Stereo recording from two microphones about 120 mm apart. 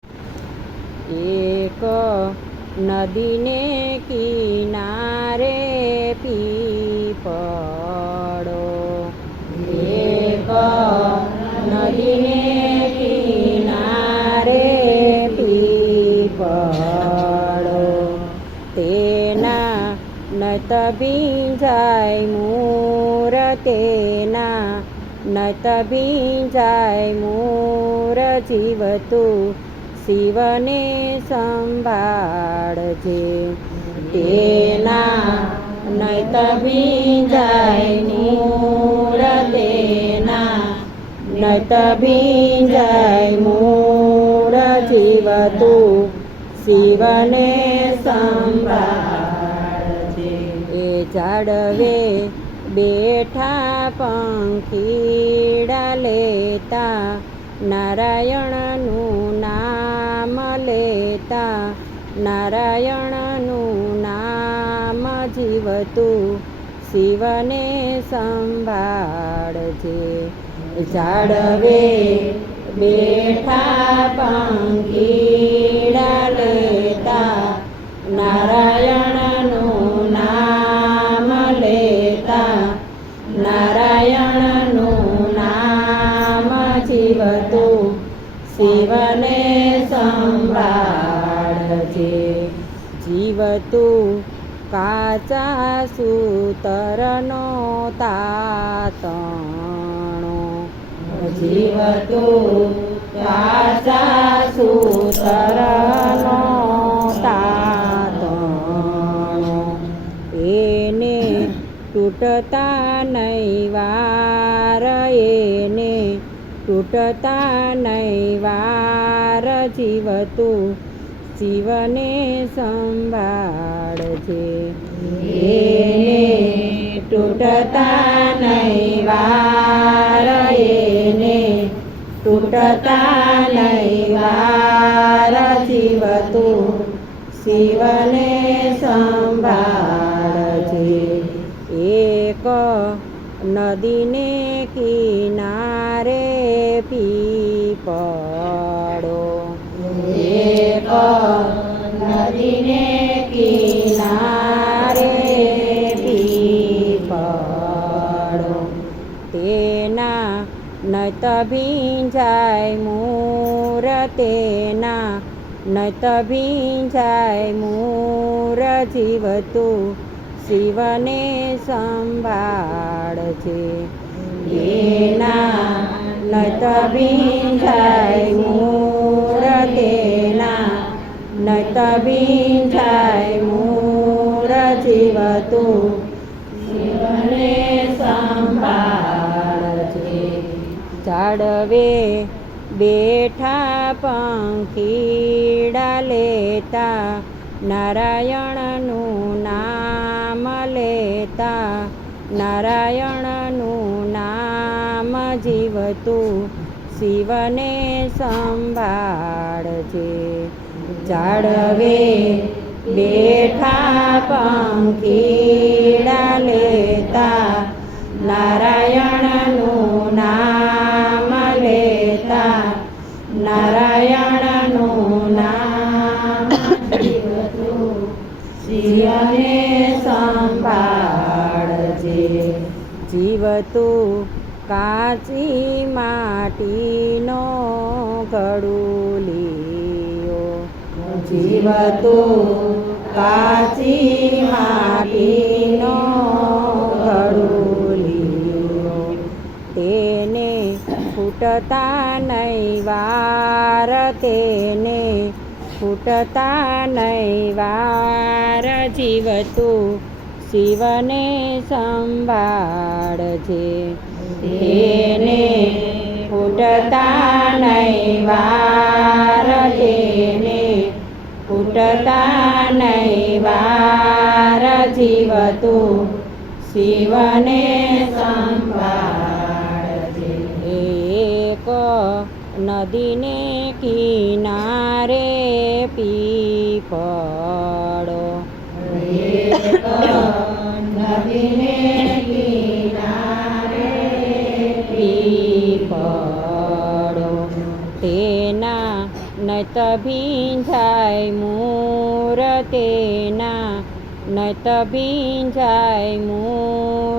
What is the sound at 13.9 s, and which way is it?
Mantra, 35° right (ahead or behind).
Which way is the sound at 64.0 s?
30° right (ahead or behind).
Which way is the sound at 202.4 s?
20° right (ahead or behind).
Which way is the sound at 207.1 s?
25° right (ahead or behind).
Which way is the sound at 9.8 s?
30° right (ahead or behind).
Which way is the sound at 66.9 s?
30° right (ahead or behind).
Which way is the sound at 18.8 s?
30° right (ahead or behind).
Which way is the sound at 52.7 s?
30° right (ahead or behind).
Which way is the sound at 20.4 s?
25° right (ahead or behind).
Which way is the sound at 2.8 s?
30° right (ahead or behind).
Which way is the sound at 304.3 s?
45° right (ahead or behind).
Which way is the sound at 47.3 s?
30° right (ahead or behind).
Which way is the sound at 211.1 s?
25° right (ahead or behind).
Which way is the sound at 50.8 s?
35° right (ahead or behind).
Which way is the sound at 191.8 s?
25° right (ahead or behind).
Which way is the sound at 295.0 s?
Centre (ahead or behind).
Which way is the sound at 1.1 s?
30° right (ahead or behind).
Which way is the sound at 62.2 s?
30° right (ahead or behind).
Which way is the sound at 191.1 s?
10° right (ahead or behind).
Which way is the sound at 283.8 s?
50° right (ahead or behind).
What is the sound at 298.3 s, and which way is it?
Music, 45° right (ahead or behind).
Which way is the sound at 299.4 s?
45° right (ahead or behind).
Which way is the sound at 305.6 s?
45° right (ahead or behind).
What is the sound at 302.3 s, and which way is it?
Mantra, 40° right (ahead or behind).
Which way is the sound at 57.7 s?
30° right (ahead or behind).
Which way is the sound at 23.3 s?
25° right (ahead or behind).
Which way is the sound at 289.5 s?
60° right (ahead or behind).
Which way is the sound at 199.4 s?
20° right (ahead or behind).